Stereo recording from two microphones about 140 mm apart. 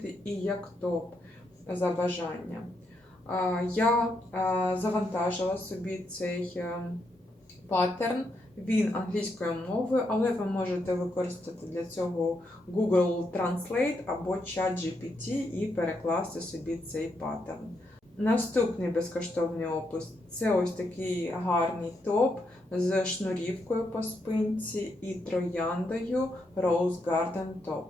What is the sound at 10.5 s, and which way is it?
Speech, 15° left (ahead or behind).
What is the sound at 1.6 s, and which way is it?
Speech, 15° left (ahead or behind).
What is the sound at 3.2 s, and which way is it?
Speech, 10° left (ahead or behind).